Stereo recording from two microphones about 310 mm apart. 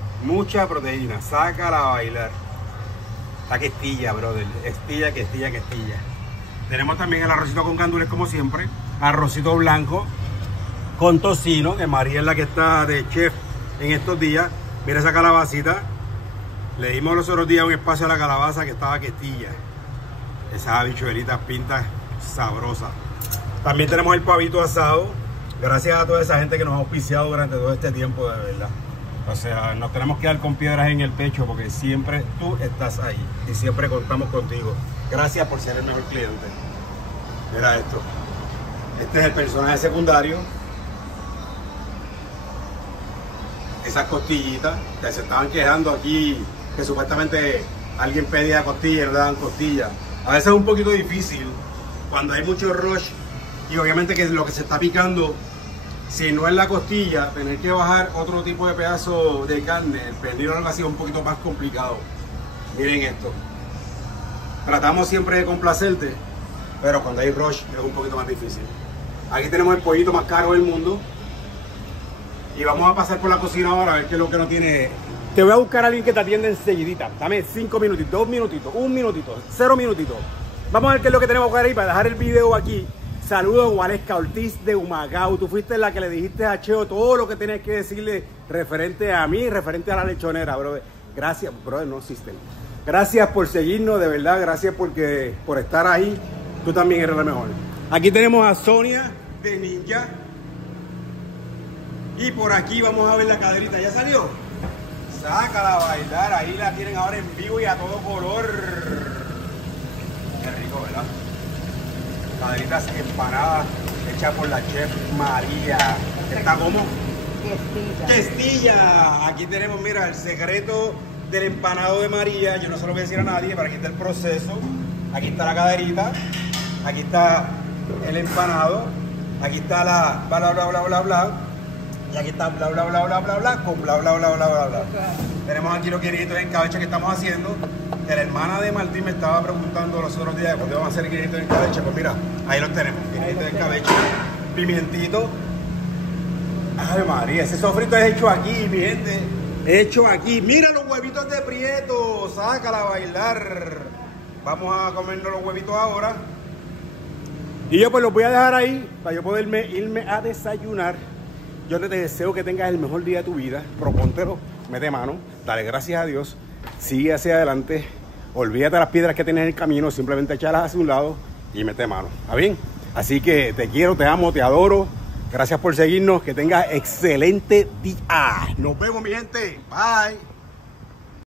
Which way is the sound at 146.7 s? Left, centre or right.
Centre.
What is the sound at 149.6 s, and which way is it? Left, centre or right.
A man's voice, left.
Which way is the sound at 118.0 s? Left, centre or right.
Centre.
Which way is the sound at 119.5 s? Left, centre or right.
Centre.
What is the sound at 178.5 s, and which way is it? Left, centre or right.
Speech, centre.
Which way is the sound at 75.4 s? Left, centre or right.
Centre.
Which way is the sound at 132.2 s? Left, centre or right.
Centre.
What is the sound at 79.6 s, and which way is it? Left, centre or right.
Speech, centre.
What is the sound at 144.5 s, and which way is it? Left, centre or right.
Speech, centre.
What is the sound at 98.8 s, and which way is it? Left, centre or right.
A man's voice, left.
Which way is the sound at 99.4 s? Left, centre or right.
Centre.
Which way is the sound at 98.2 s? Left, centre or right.
Left.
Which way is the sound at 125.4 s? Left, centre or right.
Centre.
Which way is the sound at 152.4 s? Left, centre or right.
Centre.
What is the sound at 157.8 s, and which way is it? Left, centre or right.
A man's voice, centre.